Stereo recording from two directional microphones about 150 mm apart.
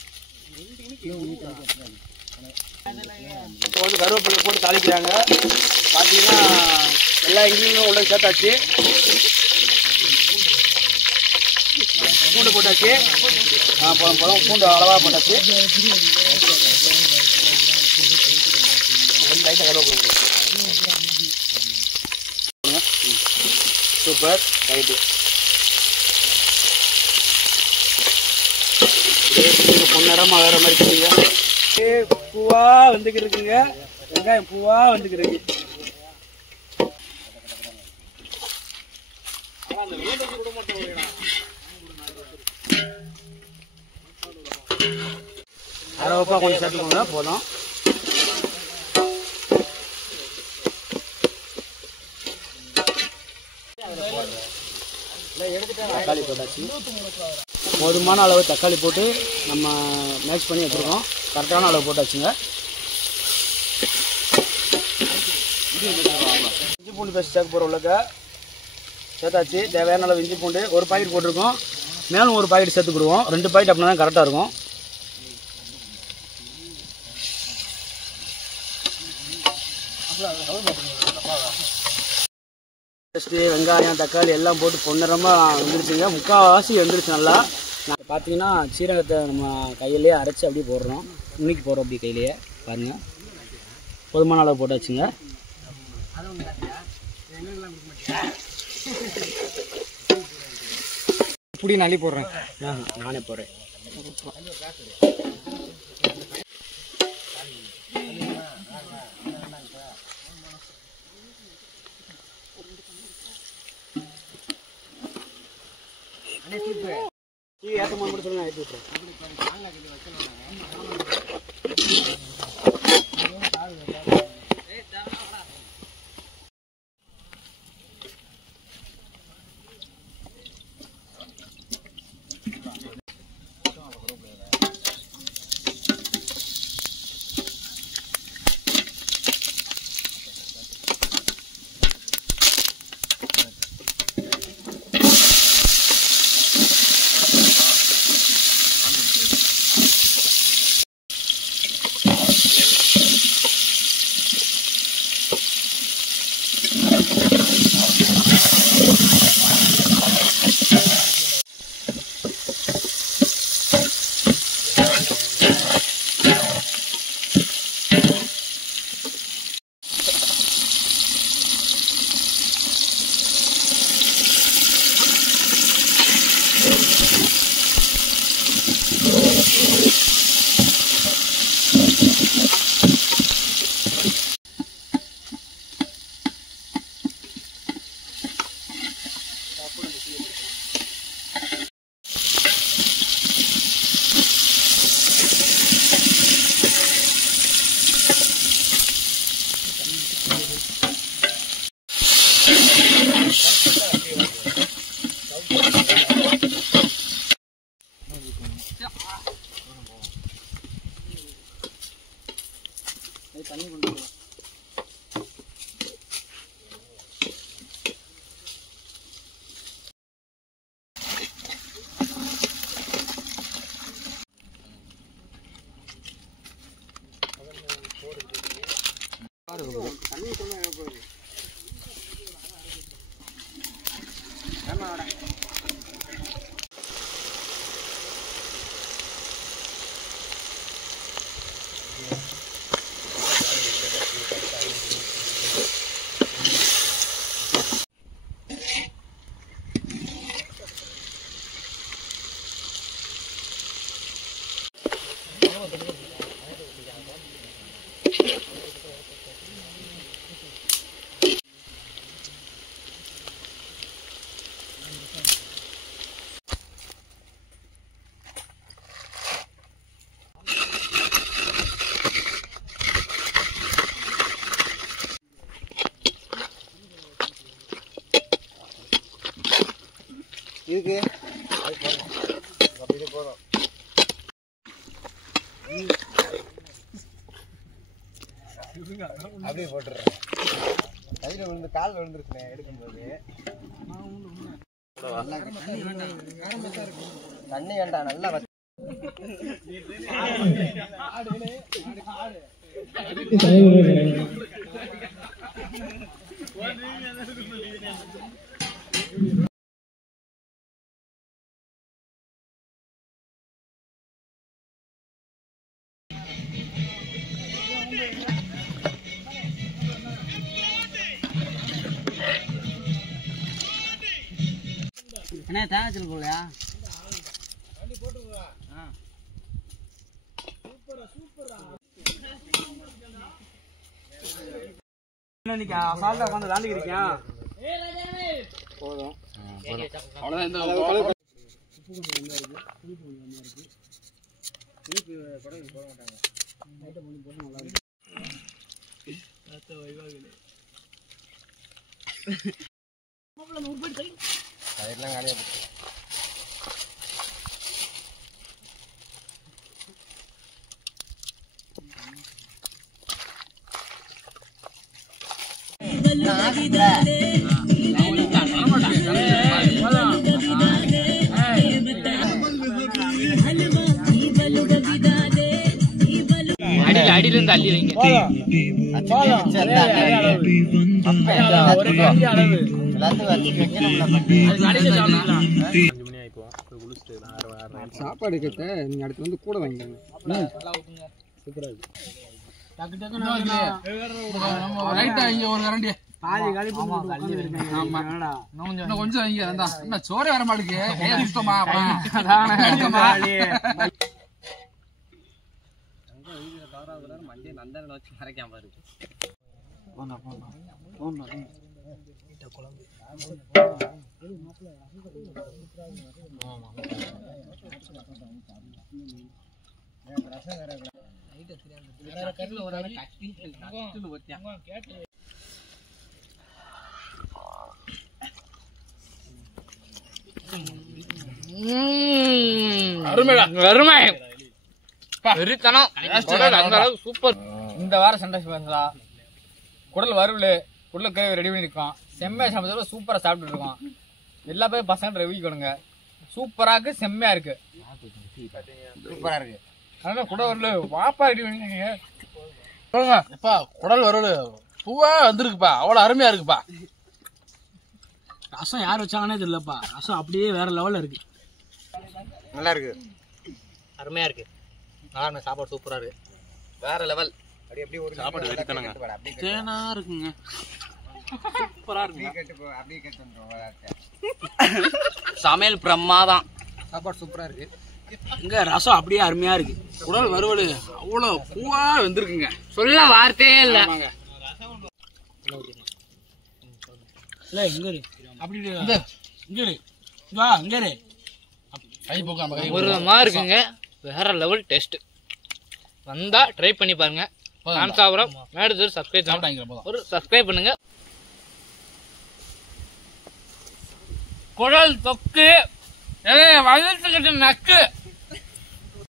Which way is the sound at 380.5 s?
60° left (ahead or behind).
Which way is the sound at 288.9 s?
35° left (ahead or behind).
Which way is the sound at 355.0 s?
30° right (ahead or behind).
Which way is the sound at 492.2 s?
30° right (ahead or behind).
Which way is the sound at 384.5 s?
Centre (ahead or behind).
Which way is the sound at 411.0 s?
15° left (ahead or behind).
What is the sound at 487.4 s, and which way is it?
Speech, 10° right (ahead or behind).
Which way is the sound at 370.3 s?
Centre (ahead or behind).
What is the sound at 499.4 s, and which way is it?
A man's voice, 30° right (ahead or behind).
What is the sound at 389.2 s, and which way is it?
Speech, 10° left (ahead or behind).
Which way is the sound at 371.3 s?
Centre (ahead or behind).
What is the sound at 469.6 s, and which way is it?
Speech, centre (ahead or behind).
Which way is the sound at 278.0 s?
5° right (ahead or behind).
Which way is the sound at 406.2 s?
5° left (ahead or behind).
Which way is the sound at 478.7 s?
Centre (ahead or behind).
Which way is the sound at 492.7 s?
10° right (ahead or behind).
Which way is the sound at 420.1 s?
20° left (ahead or behind).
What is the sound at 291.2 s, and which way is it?
Speech, 35° left (ahead or behind).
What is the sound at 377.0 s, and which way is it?
A man's voice, 5° right (ahead or behind).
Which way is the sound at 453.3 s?
25° right (ahead or behind).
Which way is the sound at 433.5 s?
10° right (ahead or behind).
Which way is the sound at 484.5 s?
65° right (ahead or behind).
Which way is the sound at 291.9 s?
55° left (ahead or behind).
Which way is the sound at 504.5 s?
10° right (ahead or behind).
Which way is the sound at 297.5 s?
25° left (ahead or behind).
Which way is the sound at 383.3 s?
50° left (ahead or behind).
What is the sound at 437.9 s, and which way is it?
A man's voice, 15° right (ahead or behind).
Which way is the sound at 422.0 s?
10° left (ahead or behind).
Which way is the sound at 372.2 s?
55° left (ahead or behind).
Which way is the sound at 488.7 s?
25° right (ahead or behind).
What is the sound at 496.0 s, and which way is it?
A man's voice, 5° left (ahead or behind).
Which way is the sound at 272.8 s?
20° right (ahead or behind).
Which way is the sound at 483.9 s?
50° right (ahead or behind).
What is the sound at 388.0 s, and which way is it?
Speech, 10° left (ahead or behind).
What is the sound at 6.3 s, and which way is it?
Water, 5° right (ahead or behind).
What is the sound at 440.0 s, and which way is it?
A man's voice, 15° right (ahead or behind).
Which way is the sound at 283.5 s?
5° right (ahead or behind).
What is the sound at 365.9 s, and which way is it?
Music, 45° left (ahead or behind).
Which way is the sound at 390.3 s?
35° left (ahead or behind).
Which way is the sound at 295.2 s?
50° left (ahead or behind).